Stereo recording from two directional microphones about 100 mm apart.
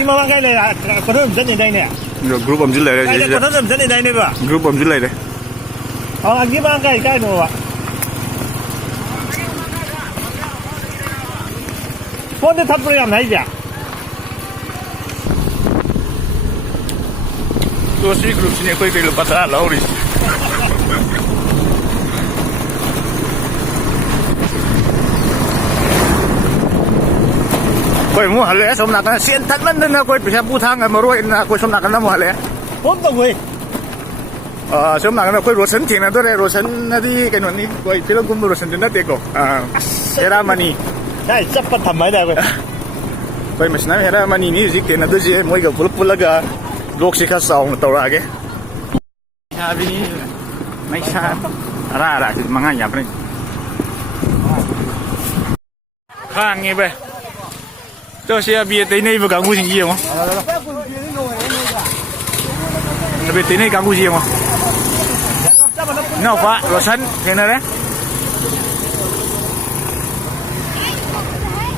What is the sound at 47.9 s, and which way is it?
Speech, 35° left (ahead or behind).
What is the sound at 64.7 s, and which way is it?
Vehicle, 35° left (ahead or behind).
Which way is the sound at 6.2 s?
25° right (ahead or behind).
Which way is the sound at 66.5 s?
20° left (ahead or behind).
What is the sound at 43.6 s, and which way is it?
Speech, 45° left (ahead or behind).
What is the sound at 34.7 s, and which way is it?
Speech, 30° left (ahead or behind).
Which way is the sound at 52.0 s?
20° left (ahead or behind).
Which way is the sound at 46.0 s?
55° left (ahead or behind).